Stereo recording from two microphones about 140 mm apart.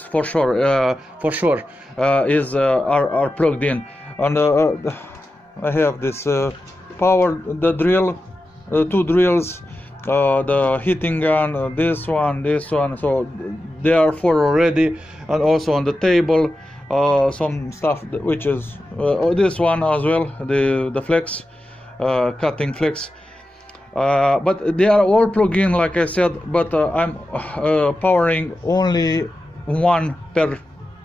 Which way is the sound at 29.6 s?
10° left (ahead or behind).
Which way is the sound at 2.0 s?
10° left (ahead or behind).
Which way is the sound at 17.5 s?
20° left (ahead or behind).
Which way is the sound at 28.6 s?
30° left (ahead or behind).